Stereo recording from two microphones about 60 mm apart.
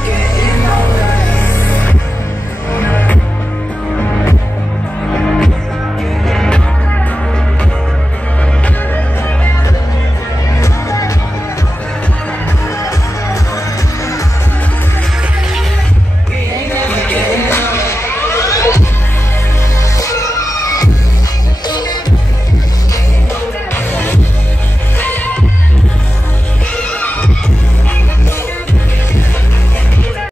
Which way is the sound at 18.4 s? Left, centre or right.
Left.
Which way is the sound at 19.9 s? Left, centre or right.
Left.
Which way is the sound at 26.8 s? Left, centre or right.
Left.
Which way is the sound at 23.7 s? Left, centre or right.
Left.